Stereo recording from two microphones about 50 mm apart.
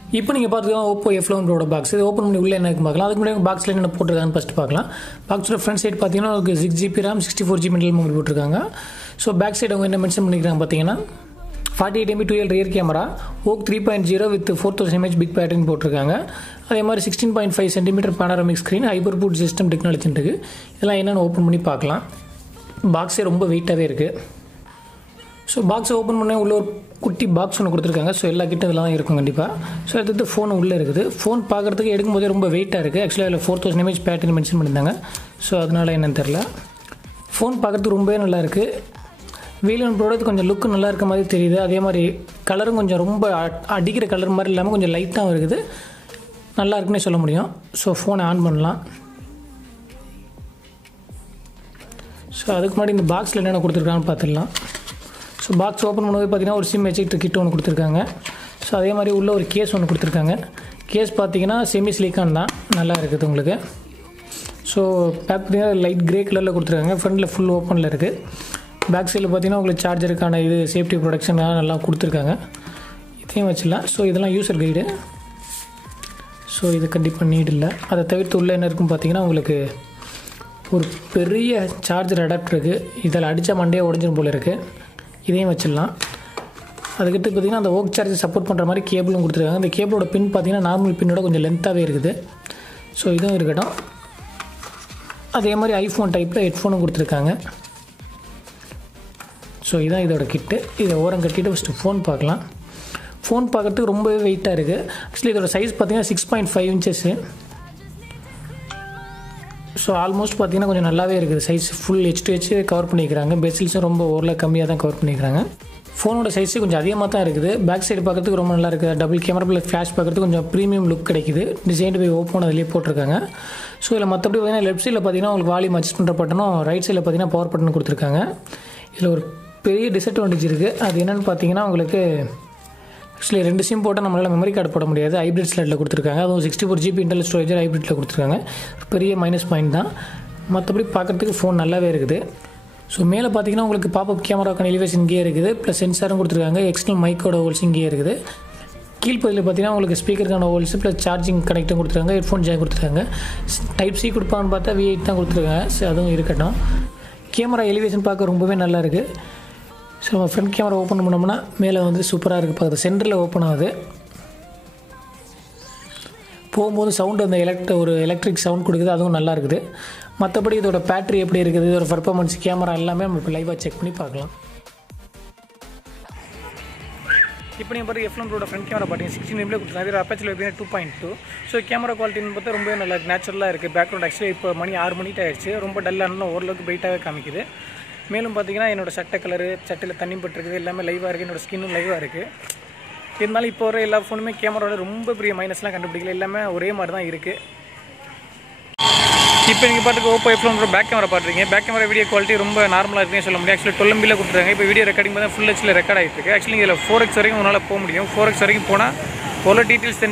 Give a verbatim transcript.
இப்போ நீங்கள் பார்த்துக்கலாம் ஓப்போ எஃப் லெவன் ப்ரோட பாக்ஸ். இது ஓப்பன் பண்ணி உள்ளே என்ன பார்க்கலாம். அதுக்கு முன்னாடி பாக்ஸில் என்ன போட்டிருக்காங்கன்னு ஃபஸ்ட்டு பார்க்கலாம். பாக்ஸோட ஃப்ரண்ட் சைடு பார்த்தீங்கன்னா உங்களுக்கு six GB RAM sixty four GB internal memory போட்டிருக்காங்க. ஸோ பேக் சைடு அவங்க என்ன மென்ஷன் பண்ணிக்கிறாங்க பார்த்தீங்கன்னா forty eight MP twelve rear camera, okay three point zero with four thousand mAh big பேட்டரின்னு போட்டிருக்காங்க. அதே மாதிரி sixteen point five centimetre panoramic screen, hyper boot system technology இருக்குது. இதெல்லாம் என்னென்னு ஓப்பன் பண்ணி பார்க்கலாம். பாக்ஸே ரொம்ப வெயிட்டாகவே இருக்குது. ஸோ பாக்ஸை ஓப்பன் பண்ண உள்ள ஒரு குட்டி பாக்ஸ் ஒன்று கொடுத்துருக்காங்க. ஸோ எல்லா கிட்ட இதெல்லாம் தான் இருக்கும் கண்டிப்பாக. ஸோ அடுத்து ஃபோன் உள்ளே இருக்குது. ஃபோன் பார்க்குறதுக்கு எடுக்கும்போதே ரொம்ப வெயிட்டாக இருக்குது. ஆக்சுவலாக அதில் four thousand mAh battery mention பண்ணியிருந்தாங்க. ஸோ அதனால் என்னன்னு தெரில. ஃபோன் பார்க்குறதுக்கு ரொம்பவே நல்லாயிருக்கு. வீலன் ப்ரோடக்ட் கொஞ்சம் லுக்கு நல்லா இருக்க மாதிரி தெரியுது. அதே மாதிரி கலரும் கொஞ்சம் ரொம்ப அடிக்கிற கலர் மாதிரி இல்லாமல் கொஞ்சம் லைட்டாகவும் இருக்குது. நல்லா இருக்குன்னே சொல்ல முடியும். ஸோ ஃபோனை ஆன் பண்ணலாம். ஸோ அதுக்கு முன்னாடி இந்த பாக்ஸில் என்னென்ன கொடுத்துருக்காங்கன்னு பார்த்துடலாம். ஸோ பாக்ஸ் ஓப்பன் பண்ணும்போது பார்த்தீங்கன்னா ஒரு சிம் வச்சுக்கிட்டு கிட் ஒன்று கொடுத்துருக்காங்க. ஸோ அதே மாதிரி உள்ள ஒரு கேஸ் ஒன்று கொடுத்துருக்காங்க. கேஸ் பார்த்தீங்கன்னா செமி சிலிக்கான் தான், நல்லா இருக்குது உங்களுக்கு. ஸோ பேக் பார்த்தீங்கன்னா லைட் கிரே கலரில் கொடுத்துருக்காங்க. ஃப்ரண்டில் ஃபுல் ஓப்பனில் இருக்குது. பேக் சைடில் பார்த்தீங்கன்னா உங்களுக்கு சார்ஜருக்கான இது சேஃப்டி ப்ரொடக்ஷனாக நல்லா கொடுத்துருக்காங்க. இதையும் வச்சிடலாம். ஸோ இதெல்லாம் யூசர் கைடு. ஸோ இது கண்டிப்பாக நீட் இல்லை. அதை தவிர்த்து உள்ள என்ன இருக்குன்னு பார்த்தீங்கன்னா உங்களுக்கு ஒரு பெரிய சார்ஜர் அடாப்டர் இருக்குது. இதில் அடித்தா மண்டையாக உடஞ்சிரும் போல் இருக்குது. இதையும் வச்சிடலாம். அதுக்கிட்ட பார்த்தீங்கன்னா அந்த ஓக் சார்ஜர் சப்போர்ட் பண்ணுற மாதிரி கேபிளும் கொடுத்துருக்காங்க. இந்த கேபிளோட பின் பார்த்தீங்கன்னா நார்மல் பின்னோட கொஞ்சம் லென்த்தாகவே இருக்குது. ஸோ இதுவும் இருக்கட்டும். அதே மாதிரி ஐஃபோன் டைப்பில் ஹெட்ஃபோனும் கொடுத்துருக்காங்க. ஸோ இதான் இதோட கிட்டு. இதை ஓரம் கட்டிட்டு ஃபஸ்ட்டு ஃபோன் பார்க்கலாம். ஃபோன் பார்க்குறதுக்கு ரொம்பவே வெயிட்டாக இருக்குது. ஆக்சுவலி இதோட சைஸ் பார்த்தீங்கன்னா six point five inches. So almost பார்த்தீங்கன்னா கொஞ்சம் நல்லாவே இருக்குது. Size full H to H cover பண்ணிக்கிறாங்க. பெசில்ஸும் ரொம்ப ஓரளவு கம்மியாக தான் கவர் பண்ணிக்கிறாங்க. ஃபோனோட சைஸு கொஞ்சம் அதிகமாக தான் இருக்குது. பேக் சைடு பார்க்குறதுக்கு ரொம்ப நல்லா இருக்குது. டபுள் கேமரா ப்ளஸ் ஃப்ளாஷ் பார்க்குறதுக்கு கொஞ்சம் ப்ரீமியம் லுக் கிடைக்குது. டிசைன் பை ஓப்போன்னு அதிலே போட்டிருக்காங்க. ஸோ இதில் மற்றபடி பார்த்தீங்கன்னா லெஃப்ட் சைடில் பார்த்தீங்கன்னா உங்களுக்கு வால்யூம் அட்ஜஸ்ட் பண்ணுற பட்டனும், ரைட் சைடில் பார்த்தீங்கன்னா பவர் பட்டன் கொடுத்துருக்காங்க. இதில் ஒரு பெரிய டிஸ்அட்வான்டேஜ் இருக்குது. அது என்னென்னு பார்த்தீங்கன்னா உங்களுக்கு ஆக்சுவலி ரெண்டு சிம் போட்டால் நம்மளால் மெமரி கார்டு போட முடியாது. ஹைப்ரிட் ஸ்லாட்டில் கொடுத்துருக்காங்க. அதுவும் sixty four GB internal storage ஹைப்ரிட்டில் கொடுத்துருக்காங்க. பெரிய மைனஸ் பாயிண்ட் தான். மற்றபடி பார்க்குறதுக்கு ஃபோன் நல்லாவே இருக்குது. ஸோ மேலே பார்த்தீங்கன்னா உங்களுக்கு பாப்அப் கேமராக்கான எலிவேஷன் இங்கேயே இருக்குது. ப்ளஸ் சென்சாரும் கொடுத்துருக்காங்க. எக்ஸ்டர்னல் மைக்கோட ஹோல்ஸ் இங்கேயே இருக்குது. கீழ்ப்பதில் பார்த்தீங்கன்னா உங்களுக்கு ஸ்பீக்கருக்கான ஹோல்ஸ் ப்ளஸ் சார்ஜிங் கனெக்டும் கொடுத்துருக்காங்க. ஹெட்ஃபோன் ஜாக் கொடுத்துருக்காங்க. டைப் சி கொடுப்பான்னு பார்த்தா வி எயிட் தான் கொடுத்துருக்காங்க. ஸோ அதுவும் இருக்கட்டும். கேமரா எலிவேஷன் பார்க்க ரொம்பவே நல்லா இருக்குது. ஸோ நம்ம ஃப்ரண்ட் கேமரா ஓப்பன் பண்ணோம்னா மேலே வந்து சூப்பராக இருக்குது. பார்க்குறது சென்டரில் ஓப்பன் ஆகுது. போகும்போது சவுண்டு அந்த எலக்ட்ரிக் ஒரு எலக்ட்ரிக் சவுண்ட் கொடுக்குது. அதுவும் நல்லா இருக்குது. மற்றபடி இதோட பேட்டரி எப்படி இருக்குது, இதோட பர்ஃபார்மன்ஸ், கேமரா எல்லாமே நம்ம இப்போ லைவாக செக் பண்ணி பார்க்கலாம். இப்போ நீங்கள் பார்த்து எஃப் லெவன் ப்ரோட ஃப்ரண்ட் கேமரா பார்த்தீங்கன்னா சிக்ஸ்டீன் எம்பியில் கொடுத்துருக்காங்க. இது அப்பாச்சில் எப்படின்னா two point two. So camera குவாலிட்டின்னு பார்த்தா ரொம்ப நல்லா நேச்சுரலாக இருக்குது. பேக்ரவுண்ட் ஆக்சுவலி இப்போ மணி ஆறு மணிட்டு ஆயிடுச்சு. ரொம்ப டல்லானாலும் ஓரளவுக்கு பிரைட்டாகவே காமிக்குது. மேலும் பார்த்தீங்கன்னா என்னோடய சட்டை கலரு, சட்டையில் தண்ணி பட்டுருக்குது, எல்லாமே லைவாக இருக்குது. என்னோடய ஸ்கின்னும் லைவாக இருக்குது. இருந்தாலும் இப்போ வர எல்லா ஃபோனுமே கேமராவோட ரொம்ப பெரிய மைனஸ்லாம் கண்டுபிடிக்கல. எல்லாமே ஒரே மாதிரி தான் இருக்குது. இப்போ நீங்கள் பார்த்துக்க Oppo F eleven pro back camera பார்த்துருக்கீங்க. பேக் கேமரா வீடியோ குவாலிட்டி ரொம்ப நார்மலாக இருக்குன்னு சொல்ல முடியும். ஆக்சுவலி டுவெல் எம்பியில் கொடுத்துருக்காங்க. இப்போ வீடியோ ரெக்கார்டிங் பார்த்தா ஃபுல் ஹெச்சில் ரெக்கார்ட் ஆகிட்டு இருக்குது. ஆக்சுவலி இதில் ஃபோர் எக்ஸ் வரைக்கும் உன்னால் போக முடியும். ஃபோர் எக்ஸ் வரைக்கும் போனால் ஓரளவு டீட்டெயில்ஸ்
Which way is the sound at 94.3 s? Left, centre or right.
Centre.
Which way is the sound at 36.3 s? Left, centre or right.
Centre.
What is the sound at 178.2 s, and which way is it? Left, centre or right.
Speech, centre.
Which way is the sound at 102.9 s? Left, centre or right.
Centre.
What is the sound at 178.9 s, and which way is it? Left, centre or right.
Speech, centre.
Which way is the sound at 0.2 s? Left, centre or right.
Centre.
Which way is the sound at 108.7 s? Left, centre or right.
Centre.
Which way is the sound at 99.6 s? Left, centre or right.
Left.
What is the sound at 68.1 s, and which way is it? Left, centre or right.
Speech, centre.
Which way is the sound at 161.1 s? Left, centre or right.
Centre.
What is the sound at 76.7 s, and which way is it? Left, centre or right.
Speech, centre.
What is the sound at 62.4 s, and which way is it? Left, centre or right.
Speech, centre.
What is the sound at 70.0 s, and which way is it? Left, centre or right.
Speech, left.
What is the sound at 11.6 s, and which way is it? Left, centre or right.
A man's voice, left.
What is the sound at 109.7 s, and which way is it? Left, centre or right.
Speech, left.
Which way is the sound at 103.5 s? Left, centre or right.
Centre.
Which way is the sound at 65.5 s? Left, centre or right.
Left.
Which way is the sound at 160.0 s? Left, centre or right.
Left.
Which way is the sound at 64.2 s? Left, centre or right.
Centre.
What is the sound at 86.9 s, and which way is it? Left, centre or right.
Speech, left.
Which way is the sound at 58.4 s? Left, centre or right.
Centre.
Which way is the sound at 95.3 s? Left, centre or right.
Centre.